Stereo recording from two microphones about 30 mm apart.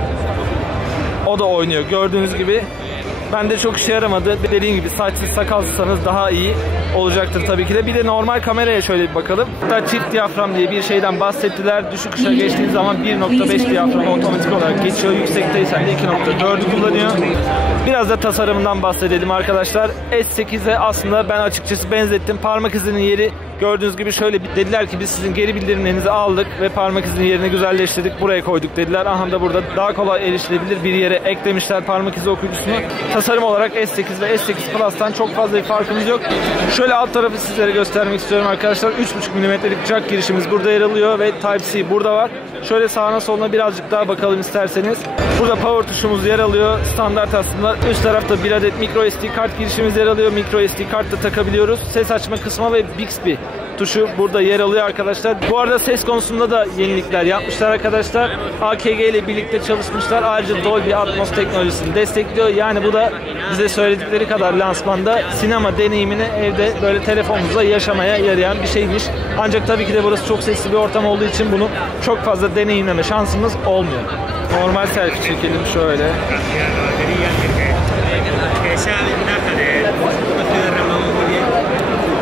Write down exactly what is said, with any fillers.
O da oynuyor. Gördüğünüz gibi. Bende çok işe yaramadı. Dediğim gibi saçsız sakalsızsanız daha iyi olacaktır tabii ki de. Bir de normal kameraya şöyle bir bakalım. Hatta çift diyafram diye bir şeyden bahsettiler. Düşük ışığa geçtiğiniz zaman bir nokta beş diyafram otomatik olarak geçiyor. Yüksekteysen de iki nokta dört kullanıyor. Biraz da tasarımından bahsedelim arkadaşlar. S sekize aslında ben açıkçası benzettim. Parmak izinin yeri gördüğünüz gibi şöyle bir dediler ki biz sizin geri bildirimlerinizi aldık ve parmak izinin yerini güzelleştirdik. Buraya koyduk dediler. Aha da burada daha kolay erişilebilir bir yere eklemişler parmak izi okuyucusunu. Tasarım olarak S sekiz ve S sekiz Plus'tan çok fazla bir farkımız yok. Şöyle alt tarafı sizlere göstermek istiyorum arkadaşlar. üç buçuk milimetrelik jack girişimiz burada yer alıyor ve Type-C burada var. Şöyle sağına soluna birazcık daha bakalım isterseniz. Burada power tuşumuz yer alıyor. Standart aslında. Üst tarafta bir adet micro S D kart girişimiz yer alıyor. Micro S D kart da takabiliyoruz. Ses açma kısmı ve Bixby tuşu burada yer alıyor arkadaşlar. Bu arada ses konusunda da yenilikler yapmışlar arkadaşlar. A K G ile birlikte çalışmışlar. Ayrıca Dolby Atmos teknolojisini destekliyor. Yani bu da bize söyledikleri kadar lansmanda sinema deneyimini evde böyle telefonunuzla yaşamaya yarayan bir şeymiş. Ancak tabii ki de burası çok sesli bir ortam olduğu için bunu çok fazla deneyimleme şansımız olmuyor. Normal selfie çekelim şöyle.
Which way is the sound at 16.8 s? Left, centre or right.
Left.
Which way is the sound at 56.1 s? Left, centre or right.
Left.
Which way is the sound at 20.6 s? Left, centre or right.
Left.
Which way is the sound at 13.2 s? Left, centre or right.
Centre.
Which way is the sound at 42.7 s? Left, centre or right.
Left.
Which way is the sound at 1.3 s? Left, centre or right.
Left.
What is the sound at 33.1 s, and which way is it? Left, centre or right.
Speech, left.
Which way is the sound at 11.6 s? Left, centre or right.
Left.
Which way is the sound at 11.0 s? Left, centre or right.
Left.